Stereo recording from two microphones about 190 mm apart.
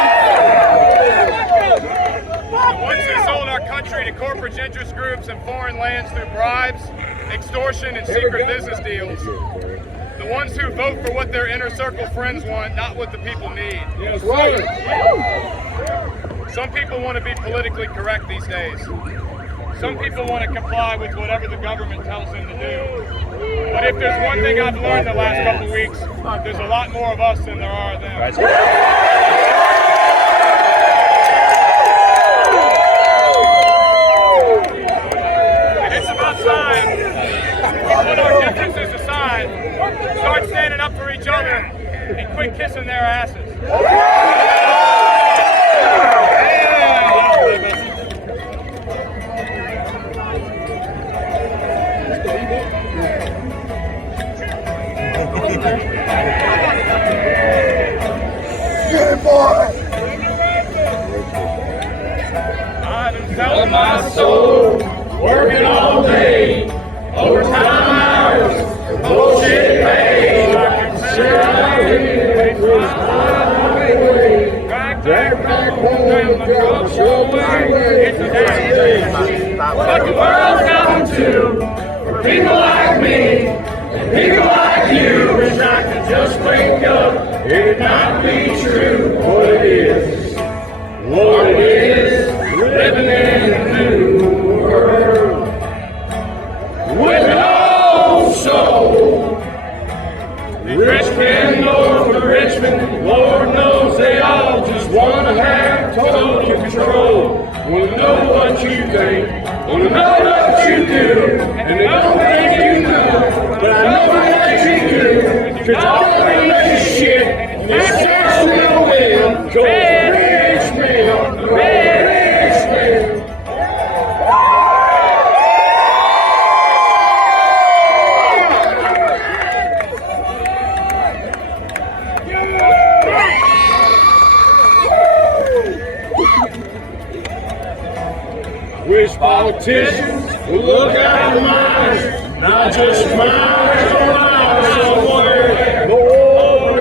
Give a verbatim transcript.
Once they sold our country to corporate interest groups and foreign lands through bribes, extortion, and secret business deals. The ones who vote for what their inner circle friends want, not what the people need. Yes, right. Some people want to be politically correct these days. Some people want to comply with whatever the government tells them to do. But if there's one thing I've learned the last couple of weeks, there's a lot more of us than there are of them. That's right. And it's about time we put our differences aside, start standing up for each other, and quit kissing their asses. Yeah, boy! I've been selling my soul, working all day, overtime hours, bullshit pay. Sure I can drag back home, down the truck, show way. It's a damn thing. What the world's come to for people like me. People like you wish I could just wake up. It not be true what it is. What it is, living in a new world. With an old soul. Richmond, North of Richmond, Lord knows they all just want to have total control. Want to know what you think, want to know what you do, and they don't think you know. But I know that you do, cause all of this shit, and this shit's real man, go rich man, go rich man. Wish politicians would look out of mine, not just mine.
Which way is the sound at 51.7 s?
45° right (ahead or behind).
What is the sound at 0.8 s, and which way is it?
Run, 65° left (ahead or behind).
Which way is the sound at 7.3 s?
Centre (ahead or behind).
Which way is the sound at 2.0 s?
40° right (ahead or behind).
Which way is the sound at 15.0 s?
35° right (ahead or behind).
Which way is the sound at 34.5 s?
55° right (ahead or behind).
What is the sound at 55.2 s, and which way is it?
Music, 40° left (ahead or behind).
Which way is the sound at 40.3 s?
Centre (ahead or behind).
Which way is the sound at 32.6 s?
30° right (ahead or behind).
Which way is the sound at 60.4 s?
55° right (ahead or behind).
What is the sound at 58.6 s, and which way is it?
Music, 40° right (ahead or behind).